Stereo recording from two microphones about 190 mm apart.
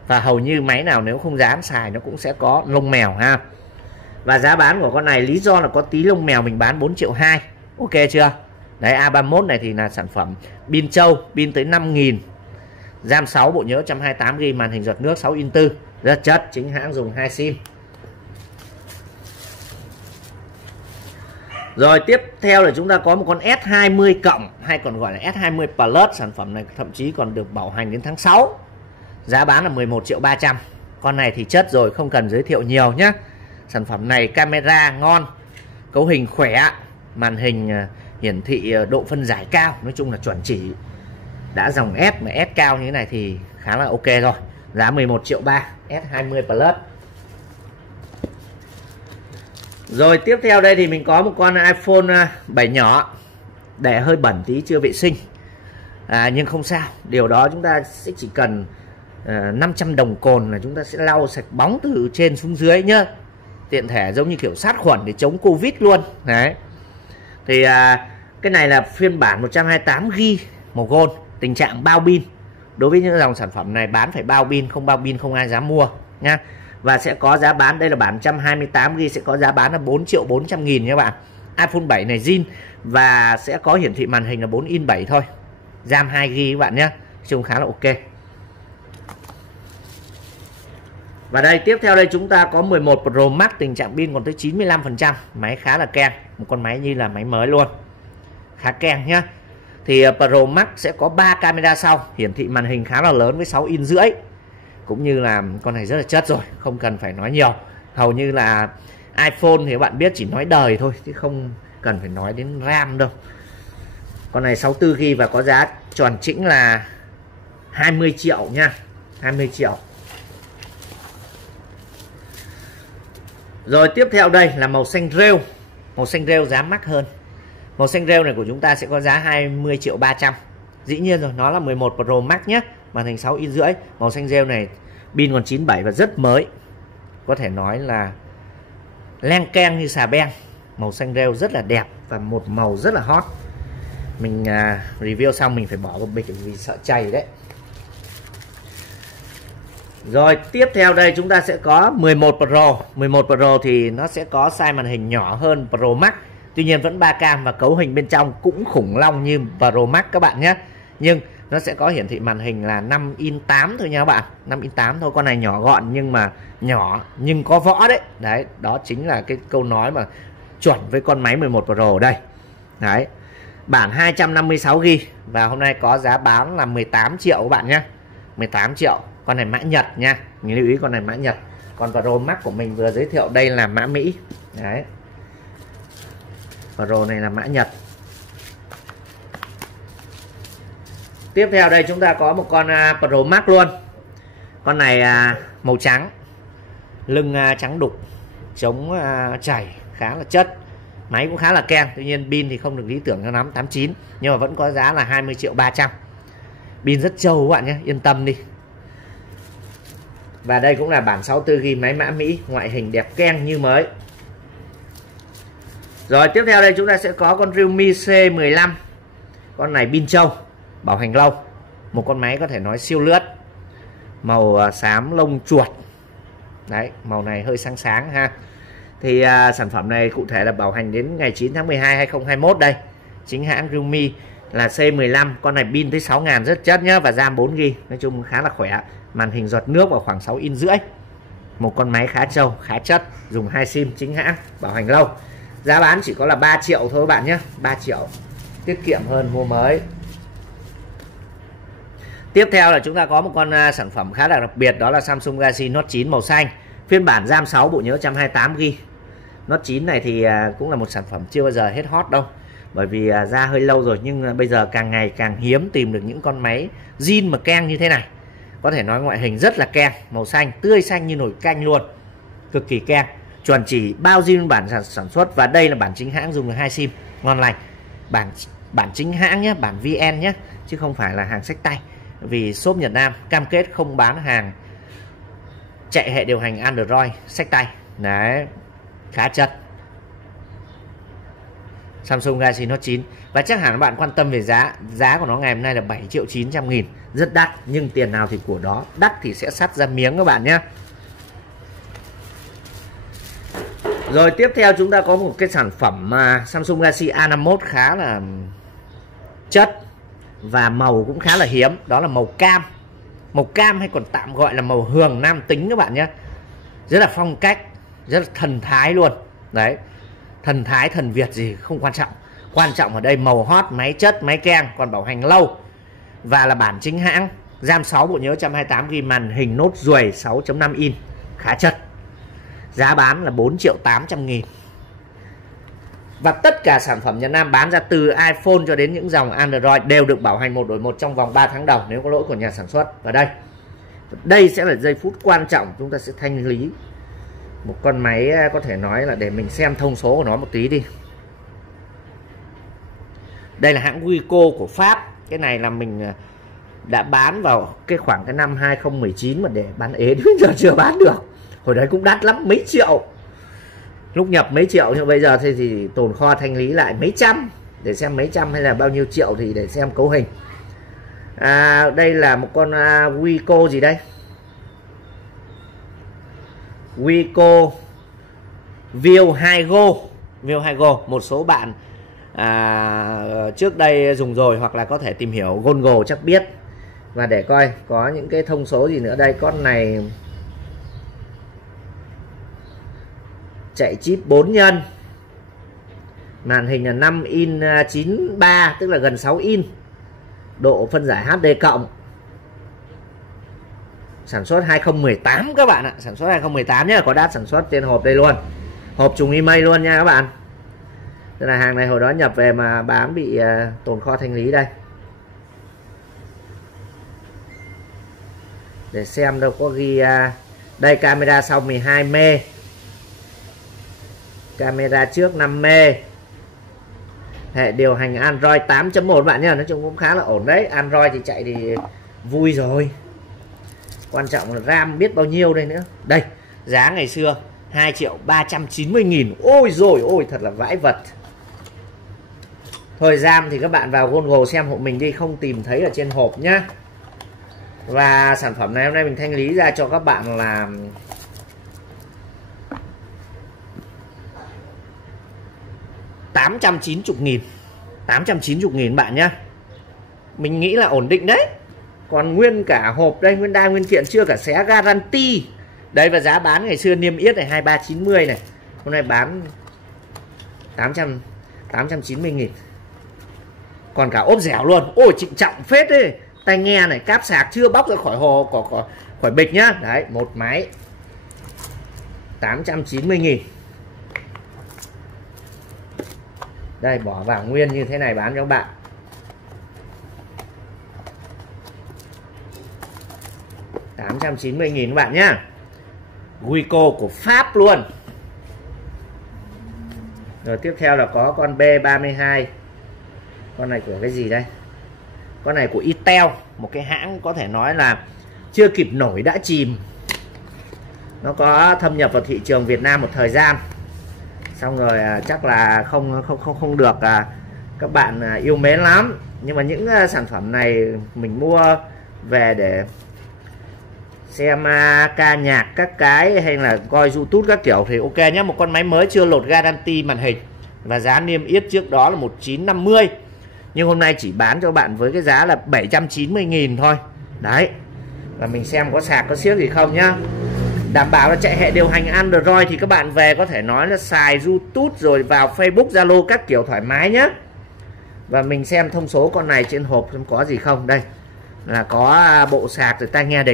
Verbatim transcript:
Và hầu như máy nào nếu không dán xài nó cũng sẽ có lông mèo ha. Và giá bán của con này lý do là có tí lông mèo mình bán bốn triệu hai. Ok chưa? Đấy, A ba mươi mốt này thì là sản phẩm pin trâu, pin tới năm nghìn, RAM sáu, bộ nhớ một trăm hai mươi tám gi ga bai, màn hình giọt nước, sáu inch tư, rất chất, chính hãng dùng hai sim. Rồi tiếp theo là chúng ta có một con S hai mươi cộng hay còn gọi là S hai mươi Plus. Sản phẩm này thậm chí còn được bảo hành đến tháng sáu. Giá bán là mười một triệu ba trăm. Con này thì chất rồi, không cần giới thiệu nhiều nhé. Sản phẩm này camera ngon, cấu hình khỏe, màn hình hiển thị độ phân giải cao, nói chung là chuẩn chỉ. Đã dòng S mà S cao như thế này thì khá là ok rồi. Giá mười một triệu ba, S hai mươi Plus. Rồi tiếp theo đây thì mình có một con iPhone bảy nhỏ, để hơi bẩn tí, chưa vệ sinh, à, nhưng không sao. Điều đó chúng ta sẽ chỉ cần à, năm trăm đồng cồn là chúng ta sẽ lau sạch bóng từ trên xuống dưới nhá. Tiện thể giống như kiểu sát khuẩn để chống Covid luôn. Đấy. Thì à, cái này là phiên bản một trăm hai mươi tám gi ga bai một gold, tình trạng bao pin. Đối với những dòng sản phẩm này bán phải bao pin, không bao pin không ai dám mua nha. Và sẽ có giá bán, đây là bản một trăm hai mươi tám gi ga bai, sẽ có giá bán là bốn triệu bốn trăm nghìn các bạn. iPhone bảy này zin và sẽ có hiển thị màn hình là bốn inch bảy thôi, RAM hai gi ga bai các bạn nhé, trông khá là ok. Và đây tiếp theo đây chúng ta có mười một Pro Max, tình trạng pin còn tới chín mươi lăm phần trăm, máy khá là keng, một con máy như là máy mới luôn, khá keng nhá. Thì Pro Max sẽ có ba camera sau, hiển thị màn hình khá là lớn với sáu inch rưỡi. Cũng như là con này rất là chất rồi, không cần phải nói nhiều. Hầu như là iPhone thì các bạn biết chỉ nói đời thôi, chứ không cần phải nói đến RAM đâu. Con này sáu mươi tư gi ga bai và có giá tròn chỉnh là hai mươi triệu nha, hai mươi triệu. Rồi tiếp theo đây là màu xanh rêu. Màu xanh rêu giá mắc hơn. Màu xanh rêu này của chúng ta sẽ có giá hai mươi triệu ba trăm. Dĩ nhiên rồi, nó là mười một Pro Max nhé, màn hình sáu inch rưỡi. Màu xanh rêu này pin còn chín mươi bảy và rất mới, có thể nói là len keng như xà beng. Màu xanh rêu rất là đẹp và một màu rất là hot. Mình à, review xong mình phải bỏ vào bịch vì sợ chảy đấy. Rồi tiếp theo đây chúng ta sẽ có mười một Pro. mười một Pro thì nó sẽ có size màn hình nhỏ hơn Pro Max, tuy nhiên vẫn ba cam và cấu hình bên trong cũng khủng long như Pro Max các bạn nhé. Nhưng nó sẽ có hiển thị màn hình là năm inch tám thôi nha các bạn, năm inch tám thôi. Con này nhỏ gọn nhưng mà nhỏ nhưng có võ đấy. Đấy, đó chính là cái câu nói mà chuẩn với con máy mười một Pro đây. Đấy. Bản hai trăm năm mươi sáu gi ga bai và hôm nay có giá bán là mười tám triệu các bạn nhé. mười tám triệu. Con này mã Nhật nha. Mình lưu ý con này mã Nhật. Còn Pro Max của mình vừa giới thiệu đây là mã Mỹ. Đấy. Pro này là mã Nhật. Tiếp theo đây chúng ta có một con Pro Max luôn. Con này màu trắng, lưng trắng đục, chống chảy, khá là chất. Máy cũng khá là keng, tuy nhiên pin thì không được lý tưởng cho lắm, tám mươi chín. Nhưng mà vẫn có giá là hai mươi triệu ba trăm. Pin rất trâu các bạn nhé, yên tâm đi. Và đây cũng là bản sáu mươi tư gi ga bai, máy mã Mỹ, ngoại hình đẹp keng như mới. Rồi tiếp theo đây chúng ta sẽ có con Realme C mười lăm. Con này pin trâu, bảo hành lâu. Một con máy có thể nói siêu lướt. Màu xám lông chuột. Đấy, màu này hơi sáng sáng ha. Thì à, sản phẩm này cụ thể là bảo hành đến ngày chín tháng mười hai hai nghìn không trăm hai mươi mốt đây. Chính hãng Realme là C mười lăm. Con này pin tới sáu nghìn rất chất nhá, và RAM bốn gi ga bai. Nói chung khá là khỏe. Màn hình giọt nước vào khoảng sáu inch rưỡi. Một con máy khá trâu, khá chất, dùng hai sim, chính hãng, bảo hành lâu. Giá bán chỉ có là ba triệu thôi các bạn nhé, ba triệu. Tiết kiệm hơn mua mới. Tiếp theo là chúng ta có một con uh, sản phẩm khá là đặc biệt, đó là Samsung Galaxy Note chín màu xanh. Phiên bản RAM sáu, bộ nhớ một trăm hai mươi tám gi ga bai. Note chín này thì uh, cũng là một sản phẩm chưa bao giờ hết hot đâu. Bởi vì uh, ra hơi lâu rồi, nhưng uh, bây giờ càng ngày càng hiếm tìm được những con máy zin mà keng như thế này. Có thể nói ngoại hình rất là keng, màu xanh, tươi xanh như nồi canh luôn. Cực kỳ keng, chuẩn chỉ bao zin bản sản xuất. Và đây là bản chính hãng, dùng được hai sim, ngon lành. Bản bản chính hãng nhé, bản vê en nhé, chứ không phải là hàng xách tay. Vì shop Nhật Nam cam kết không bán hàng chạy hệ điều hành Android xách tay. Đấy, khá chất. Samsung Galaxy Note chín. Và chắc hẳn bạn quan tâm về giá. Giá của nó ngày hôm nay là bảy triệu chín trăm nghìn. Rất đắt, nhưng tiền nào thì của đó. Đắt thì sẽ sắt ra miếng các bạn nhé. Rồi tiếp theo chúng ta có một cái sản phẩm mà Samsung Galaxy A năm mươi mốt khá là chất và màu cũng khá là hiếm. Đó là màu cam. Màu cam hay còn tạm gọi là màu hường nam tính các bạn nhé. Rất là phong cách, rất là thần thái luôn. Đấy, thần thái thần Việt gì không quan trọng. Quan trọng ở đây màu hot, máy chất, máy keng, còn bảo hành lâu. Và là bản chính hãng. RAM sáu, bộ nhớ một trăm hai mươi tám gi-ga-bai, màn hình nốt ruồi sáu chấm năm inch. Khá chất. Giá bán là bốn triệu tám trăm nghìn. Và tất cả sản phẩm Nhật Nam bán ra từ iPhone cho đến những dòng Android đều được bảo hành một đổi một trong vòng ba tháng đầu nếu có lỗi của nhà sản xuất. Và đây, đây sẽ là giây phút quan trọng chúng ta sẽ thanh lý một con máy, có thể nói là để mình xem thông số của nó một tí đi. Đây là hãng Wiko của Pháp. Cái này là mình đã bán vào cái khoảng cái năm hai không một chín mà để bán ế đến giờ chưa bán được. Hồi đấy cũng đắt lắm, mấy triệu. Lúc nhập mấy triệu, nhưng bây giờ thì, thì tồn kho thanh lý lại mấy trăm. Để xem mấy trăm hay là bao nhiêu triệu thì để xem cấu hình. À, đây là một con uh, Wiko gì đây? Wiko View hai Go. View hai Go. Một số bạn à, trước đây dùng rồi hoặc là có thể tìm hiểu Gongo chắc biết. Và để coi có những cái thông số gì nữa đây. Con này chạy chip bốn nhân, màn hình là năm inch chín ba, tức là gần sáu inch, độ phân giải hát đê cộng, sản xuất hai không một tám các bạn ạ, sản xuất hai không một tám nhé, có đát sản xuất trên hộp đây luôn, hộp trùng email luôn nha các bạn. Tức là hàng này hồi đó nhập về mà bán bị uh, tồn kho thanh lý đây. Để xem đâu có ghi uh, đây, camera sau mười hai mê, camera trước năm mê, hệ điều hành Android tám chấm một bạn nhé, nói chung cũng khá là ổn đấy. Android thì chạy thì vui rồi, quan trọng là RAM biết bao nhiêu đây nữa. Đây, giá ngày xưa hai triệu ba trăm chín mươi nghìn. Ôi rồi ôi, thật là vãi vật. Thôi RAM thì các bạn vào Google xem hộ mình đi, không tìm thấy ở trên hộp nhá. Và sản phẩm này hôm nay mình thanh lý ra cho các bạn là tám trăm chín mươi nghìn. tám trăm chín mươi nghìn bạn nhá. Mình nghĩ là ổn định đấy. Còn nguyên cả hộp đây, nguyên đai nguyên kiện chưa cả xé guarantee. Đây, và giá bán ngày xưa niêm yết này hai ba chín mươi này. Hôm nay bán tám trăm chín mươi nghìn. Còn cả ốp dẻo luôn. Ôi trịnh trọng phết đấy. Tai nghe này, cáp sạc chưa bóc ra khỏi hồ, khỏi, khỏi, khỏi bịch nhá. Đấy, một máy tám trăm chín mươi nghìn. Đây, bỏ vào nguyên như thế này bán cho các bạn. tám trăm chín mươi nghìn các bạn nhá. Wiko của Pháp luôn. Rồi tiếp theo là có con B ba mươi hai. Con này của cái gì đây? Con này của Itel, một cái hãng có thể nói là chưa kịp nổi đã chìm. Nó có thâm nhập vào thị trường Việt Nam một thời gian. Xong rồi chắc là không không không không được các bạn yêu mến lắm. Nhưng mà những sản phẩm này mình mua về để xem ca nhạc các cái hay là coi YouTube các kiểu thì ok nhé. Một con máy mới chưa lột guarantee màn hình. Và giá niêm yết trước đó là một nghìn chín trăm năm mươi. Nhưng hôm nay chỉ bán cho bạn với cái giá là bảy trăm chín mươi nghìn thôi. Đấy. Và mình xem có sạc có xiếc gì không nhá. Đảm bảo là chạy hệ điều hành Android thì các bạn về có thể nói là xài YouTube rồi vào Facebook, Zalo các kiểu thoải mái nhé. Và mình xem thông số con này trên hộp có gì không. Đây là có bộ sạc rồi tai nghe đầy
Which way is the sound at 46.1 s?
50° left (ahead or behind).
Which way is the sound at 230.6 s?
60° left (ahead or behind).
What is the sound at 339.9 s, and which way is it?
Speech, 65° left (ahead or behind).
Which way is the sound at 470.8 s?
60° left (ahead or behind).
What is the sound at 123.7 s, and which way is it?
A man's voice, 65° left (ahead or behind).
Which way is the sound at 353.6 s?
45° left (ahead or behind).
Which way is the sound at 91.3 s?
60° left (ahead or behind).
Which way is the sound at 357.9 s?
65° left (ahead or behind).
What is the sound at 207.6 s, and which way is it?
Speech, 50° left (ahead or behind).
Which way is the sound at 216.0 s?
65° left (ahead or behind).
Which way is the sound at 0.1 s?
50° left (ahead or behind).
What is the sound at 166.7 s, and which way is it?
A man's voice, 45° left (ahead or behind).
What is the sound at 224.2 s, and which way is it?
Speech, 60° left (ahead or behind).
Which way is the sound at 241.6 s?
60° left (ahead or behind).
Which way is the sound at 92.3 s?
65° left (ahead or behind).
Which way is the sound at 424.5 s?
60° left (ahead or behind).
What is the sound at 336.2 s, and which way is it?
Speech, 50° left (ahead or behind).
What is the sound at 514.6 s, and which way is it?
Speech, 60° left (ahead or behind).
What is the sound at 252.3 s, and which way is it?
A man's voice, 60° left (ahead or behind).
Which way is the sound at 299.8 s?
50° left (ahead or behind).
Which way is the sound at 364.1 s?
55° left (ahead or behind).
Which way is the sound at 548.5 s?
60° left (ahead or behind).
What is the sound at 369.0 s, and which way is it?
Speech, 60° left (ahead or behind).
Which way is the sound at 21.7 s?
65° left (ahead or behind).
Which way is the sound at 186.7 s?
65° left (ahead or behind).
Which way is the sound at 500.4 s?
65° left (ahead or behind).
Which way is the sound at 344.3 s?
65° left (ahead or behind).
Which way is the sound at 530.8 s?
40° left (ahead or behind).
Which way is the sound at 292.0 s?
50° left (ahead or behind).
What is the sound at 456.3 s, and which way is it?
Speech, 40° left (ahead or behind).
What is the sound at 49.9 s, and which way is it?
Speech, 60° left (ahead or behind).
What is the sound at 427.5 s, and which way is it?
Speech, 60° left (ahead or behind).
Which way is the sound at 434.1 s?
60° left (ahead or behind).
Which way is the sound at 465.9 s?
50° left (ahead or behind).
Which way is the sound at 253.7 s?
50° left (ahead or behind).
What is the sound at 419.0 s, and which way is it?
Speech, 60° left (ahead or behind).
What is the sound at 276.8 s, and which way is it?
A man's voice, 50° left (ahead or behind).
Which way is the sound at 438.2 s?
40° left (ahead or behind).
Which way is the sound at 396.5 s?
60° left (ahead or behind).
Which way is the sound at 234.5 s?
60° left (ahead or behind).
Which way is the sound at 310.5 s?
65° left (ahead or behind).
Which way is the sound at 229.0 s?
65° left (ahead or behind).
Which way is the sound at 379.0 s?
65° left (ahead or behind).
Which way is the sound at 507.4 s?
45° left (ahead or behind).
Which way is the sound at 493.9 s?
60° left (ahead or behind).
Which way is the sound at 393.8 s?
60° left (ahead or behind).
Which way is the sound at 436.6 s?
45° left (ahead or behind).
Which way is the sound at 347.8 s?
60° left (ahead or behind).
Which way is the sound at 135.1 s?
65° left (ahead or behind).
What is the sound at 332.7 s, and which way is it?
Speech, 65° left (ahead or behind).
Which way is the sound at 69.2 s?
65° left (ahead or behind).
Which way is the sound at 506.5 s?
40° left (ahead or behind).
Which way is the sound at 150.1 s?
65° left (ahead or behind).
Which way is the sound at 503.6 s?
65° left (ahead or behind).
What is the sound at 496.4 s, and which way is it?
Speech, 40° left (ahead or behind).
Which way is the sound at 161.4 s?
45° left (ahead or behind).